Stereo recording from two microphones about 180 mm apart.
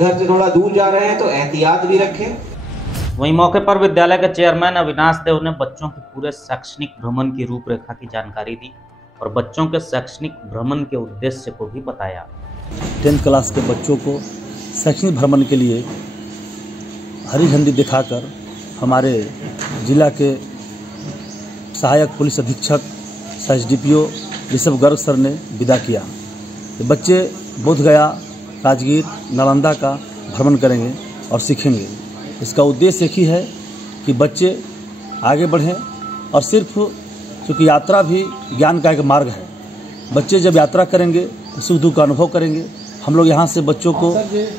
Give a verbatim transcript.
घर से थोड़ा दूर जा रहे हैं तो एहतियात भी रखें। वहीं मौके पर विद्यालय के चेयरमैन अविनाश देव ने बच्चों के पूरे शैक्षणिक भ्रमण की रूपरेखा की जानकारी दी और बच्चों के शैक्षणिक भ्रमण के उद्देश्य को भी बताया। टेंथ क्लास के बच्चों को शैक्षणिक भ्रमण के लिए हरी झंडी दिखाकर हमारे जिला के सहायक पुलिस अधीक्षक S D P O Rishabh Garg sir ने विदा किया। बच्चे बोधगया, राजगीर, नालंदा का भ्रमण करेंगे और सीखेंगे। इसका उद्देश्य एक ही है कि बच्चे आगे बढ़ें और सिर्फ क्योंकि यात्रा भी ज्ञान का एक मार्ग है। बच्चे जब यात्रा करेंगे तो सुख दुख का अनुभव करेंगे। हम लोग यहाँ से बच्चों को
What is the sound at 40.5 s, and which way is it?
Speech, 15° left (ahead or behind).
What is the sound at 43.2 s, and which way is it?
A man's voice, 30° left (ahead or behind).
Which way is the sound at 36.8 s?
25° left (ahead or behind).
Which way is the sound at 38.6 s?
35° left (ahead or behind).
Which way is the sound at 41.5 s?
30° left (ahead or behind).